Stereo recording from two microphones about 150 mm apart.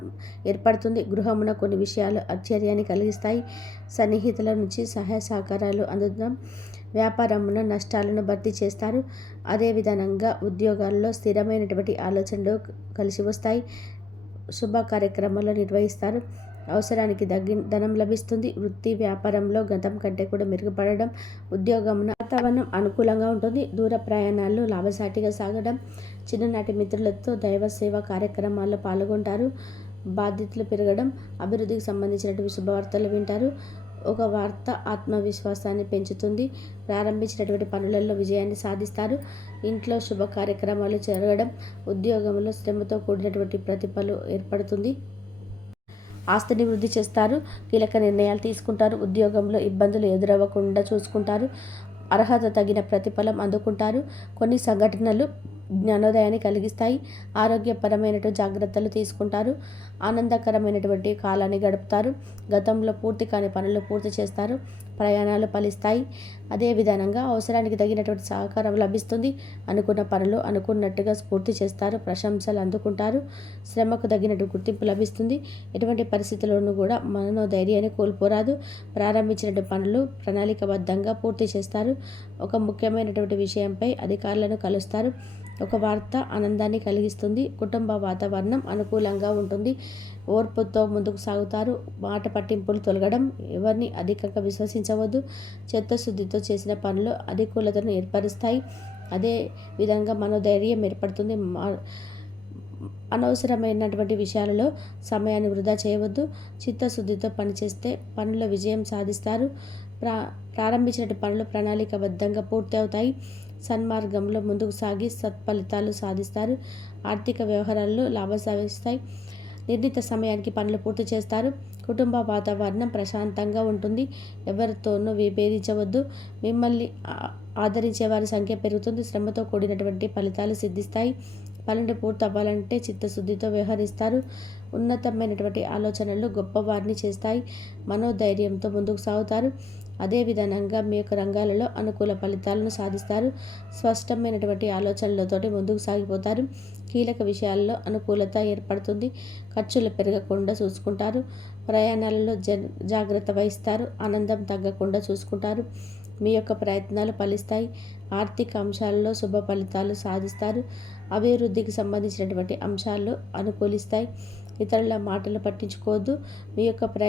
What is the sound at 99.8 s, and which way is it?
A woman's voice, 25° left (ahead or behind).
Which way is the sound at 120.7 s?
20° left (ahead or behind).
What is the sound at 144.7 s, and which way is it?
A woman's voice, 20° left (ahead or behind).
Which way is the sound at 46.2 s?
20° left (ahead or behind).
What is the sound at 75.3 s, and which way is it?
Speech, 35° right (ahead or behind).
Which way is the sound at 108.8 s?
20° left (ahead or behind).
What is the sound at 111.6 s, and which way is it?
A woman's voice, 30° right (ahead or behind).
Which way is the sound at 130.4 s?
20° left (ahead or behind).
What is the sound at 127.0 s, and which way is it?
A woman's voice, 20° left (ahead or behind).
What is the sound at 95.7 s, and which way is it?
A woman's voice, 20° left (ahead or behind).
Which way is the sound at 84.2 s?
20° left (ahead or behind).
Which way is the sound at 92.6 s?
20° left (ahead or behind).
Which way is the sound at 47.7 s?
15° left (ahead or behind).